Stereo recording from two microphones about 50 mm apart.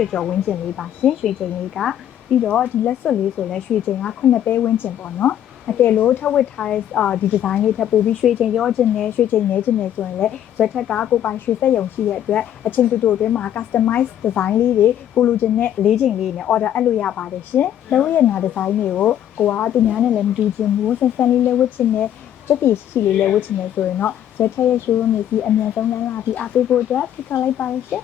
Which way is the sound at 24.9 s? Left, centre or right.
Left.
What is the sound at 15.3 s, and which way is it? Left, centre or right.
Speech, left.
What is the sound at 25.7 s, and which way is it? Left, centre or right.
Speech, left.